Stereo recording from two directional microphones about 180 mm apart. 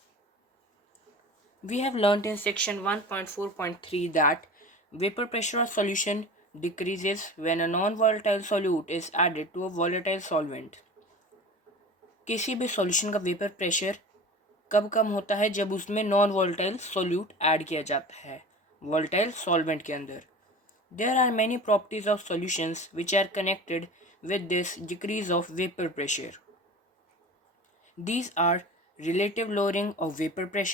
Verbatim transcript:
We have learned in section one point four point three that vapor pressure of solution decreases when a non-volatile solute is added to a volatile solvent. किसी भी solution का vapour pressure कब कम होता है? जब उसमें non volatile solute add किया जाता है वोलेटाइल सॉल्वेंट के अंदर. There are many properties of solutions which are connected with this decrease of vapor pressure. These are relative lowering of vapor pressure,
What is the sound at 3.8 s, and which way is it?
Speech, 35° left (ahead or behind).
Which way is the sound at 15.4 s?
45° left (ahead or behind).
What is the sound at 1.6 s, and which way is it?
Speech, 40° left (ahead or behind).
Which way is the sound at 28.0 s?
40° left (ahead or behind).